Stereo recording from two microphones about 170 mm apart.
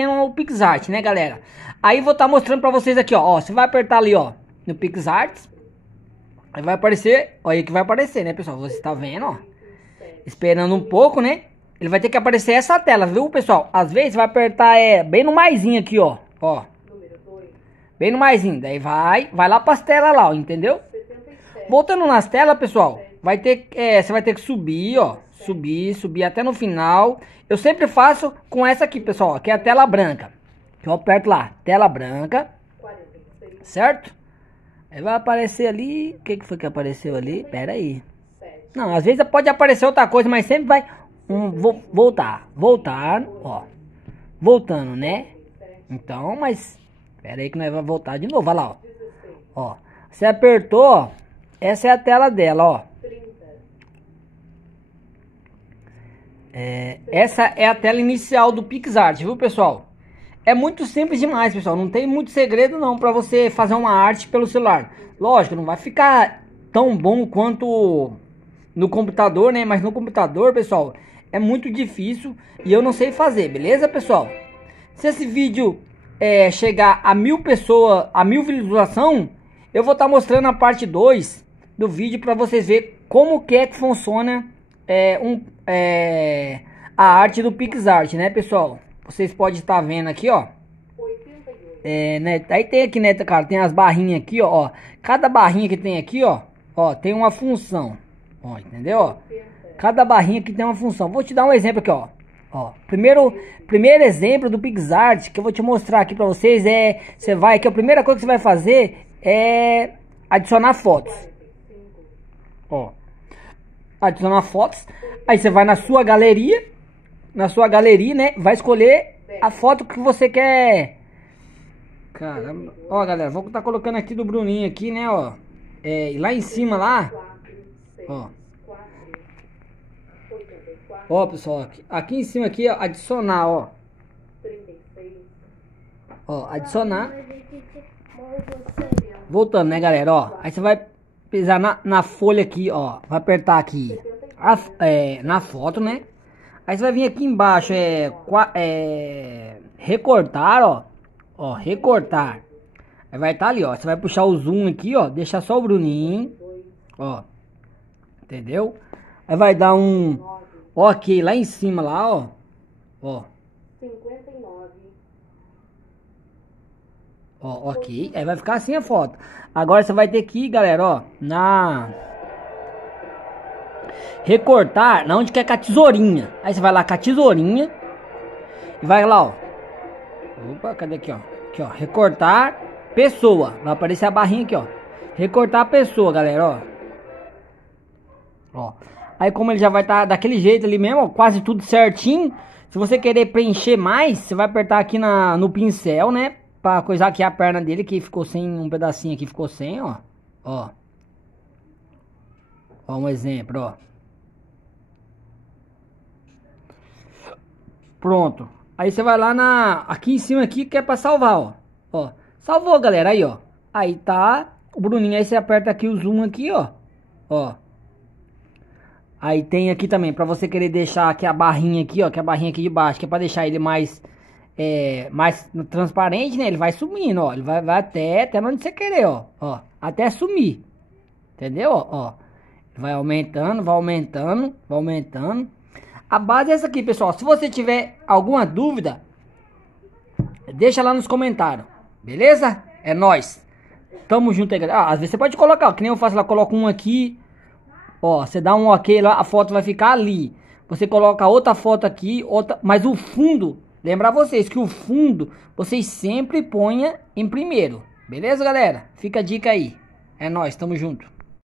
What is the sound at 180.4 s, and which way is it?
Speech, 5° right (ahead or behind).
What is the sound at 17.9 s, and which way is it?
A woman's voice, 5° right (ahead or behind).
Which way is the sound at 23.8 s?
5° right (ahead or behind).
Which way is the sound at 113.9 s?
10° right (ahead or behind).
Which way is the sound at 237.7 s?
Centre (ahead or behind).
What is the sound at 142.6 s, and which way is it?
A woman's voice, 10° right (ahead or behind).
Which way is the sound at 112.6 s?
5° right (ahead or behind).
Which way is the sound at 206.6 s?
10° right (ahead or behind).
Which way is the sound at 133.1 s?
5° left (ahead or behind).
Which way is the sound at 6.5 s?
Centre (ahead or behind).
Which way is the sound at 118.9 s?
10° right (ahead or behind).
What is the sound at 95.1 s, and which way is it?
Speech, 5° right (ahead or behind).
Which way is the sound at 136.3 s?
20° right (ahead or behind).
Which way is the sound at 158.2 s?
5° right (ahead or behind).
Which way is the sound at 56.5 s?
10° right (ahead or behind).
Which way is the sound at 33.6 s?
5° right (ahead or behind).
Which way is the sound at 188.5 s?
10° right (ahead or behind).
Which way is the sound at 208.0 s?
10° right (ahead or behind).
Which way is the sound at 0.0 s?
5° right (ahead or behind).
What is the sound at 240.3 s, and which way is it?
A man's voice, 5° right (ahead or behind).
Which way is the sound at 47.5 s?
15° right (ahead or behind).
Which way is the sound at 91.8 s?
5° right (ahead or behind).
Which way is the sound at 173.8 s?
Centre (ahead or behind).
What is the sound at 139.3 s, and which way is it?
A woman's voice, 10° right (ahead or behind).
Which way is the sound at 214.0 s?
10° right (ahead or behind).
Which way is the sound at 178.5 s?
5° right (ahead or behind).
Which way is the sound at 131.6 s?
60° right (ahead or behind).